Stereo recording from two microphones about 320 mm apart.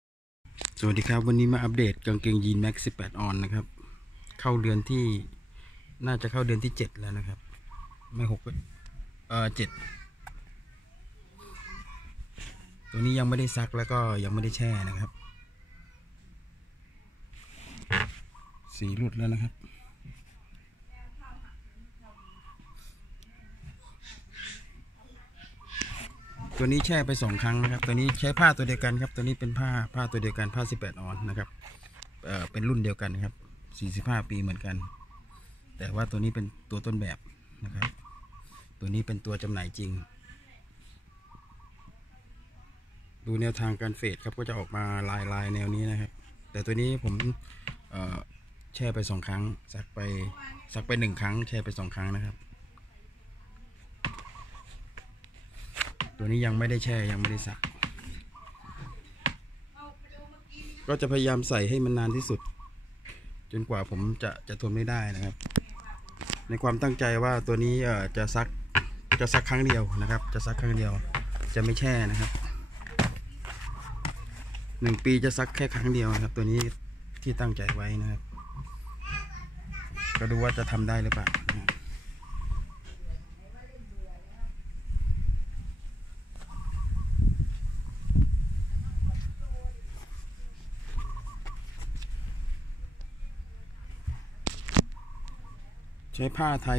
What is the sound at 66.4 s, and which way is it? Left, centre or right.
Speech, centre.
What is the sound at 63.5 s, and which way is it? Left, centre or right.
Speech, centre.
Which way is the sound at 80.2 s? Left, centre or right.
Centre.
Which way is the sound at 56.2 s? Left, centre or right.
Centre.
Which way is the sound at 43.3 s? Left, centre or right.
Centre.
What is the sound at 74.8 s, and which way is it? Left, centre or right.
Speech, centre.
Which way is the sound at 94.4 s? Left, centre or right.
Right.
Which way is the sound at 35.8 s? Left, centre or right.
Centre.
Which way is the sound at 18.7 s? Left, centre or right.
Centre.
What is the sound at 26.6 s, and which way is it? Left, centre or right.
A man's voice, centre.